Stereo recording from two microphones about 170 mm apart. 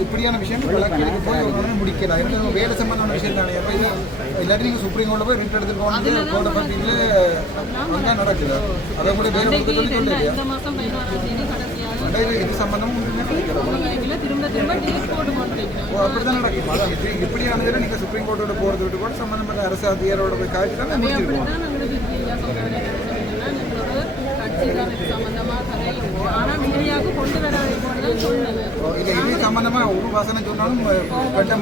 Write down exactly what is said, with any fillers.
இப்படியான விஷயம் வழக்கறிஞருக்கு போய் ஒரு முடிக்கல. ஏன்னா வேலை சம்பந்தமான விஷயம் தானே. அப்போ இது எல்லாத்தையும் நீங்கள் சுப்ரீம் கோர்ட்டில் போய் ரிட் எடுத்துட்டு போகணும். கோர்ட்டை பற்றிட்டு அங்கே நடக்குது. அதை கூட வேலை கொடுக்க சொல்லி சொல்ல இல்லையா? இது சம்பந்தமும் அப்படிதான் நடக்கும். அதான் இது இப்படியானதில் நீங்கள் சுப்ரீம் கோர்ட்டோட போகிறது விட்டு கூட சம்பந்தப்பட்ட அரசு அதிகாரியோட போய் காய்ச்சி தான் முடிச்சிருக்கோம். இது சம்பந்தமாக ஒரு வாசனை சொன்னாலும்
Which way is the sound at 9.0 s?
35° left (ahead or behind).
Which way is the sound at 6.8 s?
35° left (ahead or behind).